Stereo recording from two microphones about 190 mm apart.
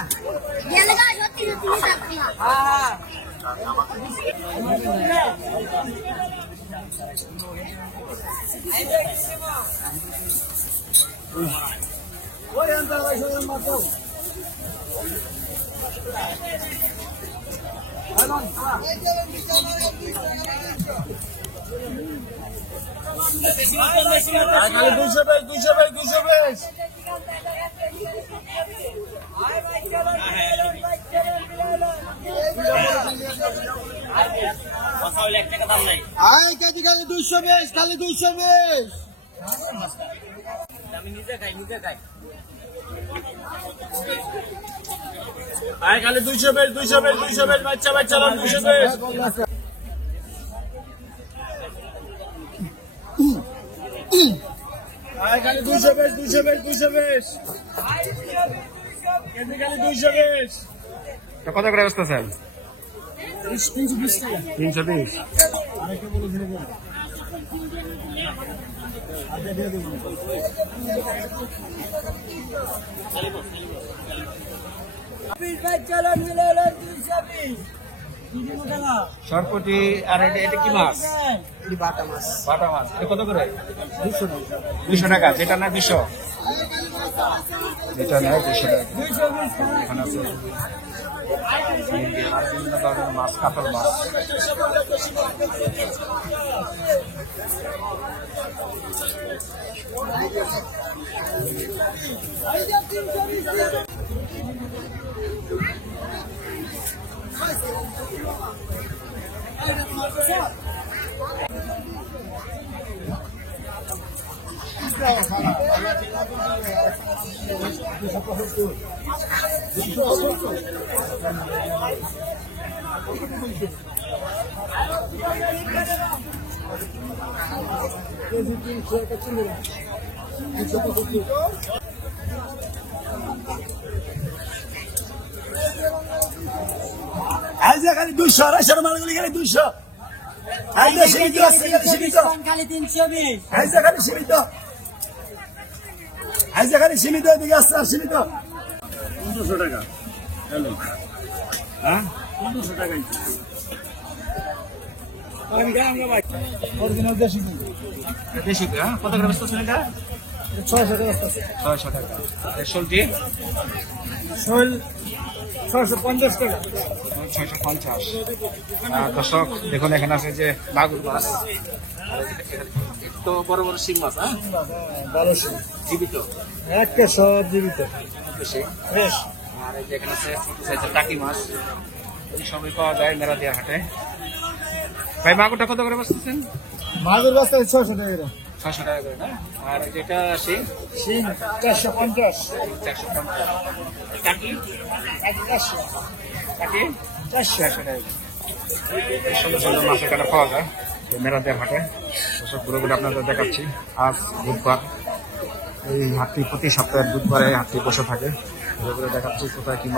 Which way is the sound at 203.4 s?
10° left (ahead or behind).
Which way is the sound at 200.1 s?
Centre (ahead or behind).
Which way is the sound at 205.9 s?
15° left (ahead or behind).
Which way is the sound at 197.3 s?
50° left (ahead or behind).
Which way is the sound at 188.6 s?
Centre (ahead or behind).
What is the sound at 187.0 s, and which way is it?
A man's voice, 25° left (ahead or behind).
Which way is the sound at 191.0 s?
50° left (ahead or behind).